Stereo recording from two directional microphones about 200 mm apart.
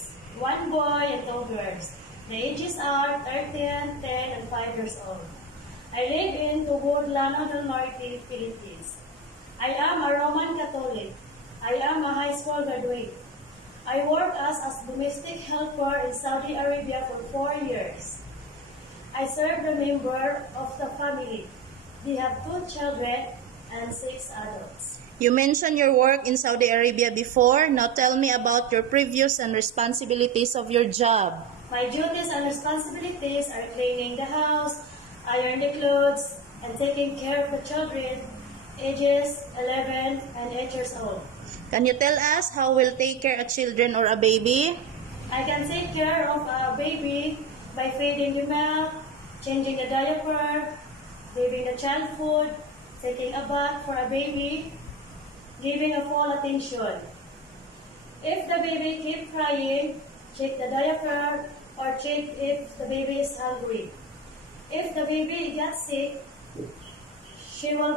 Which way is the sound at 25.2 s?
40° right (ahead or behind).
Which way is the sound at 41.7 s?
40° right (ahead or behind).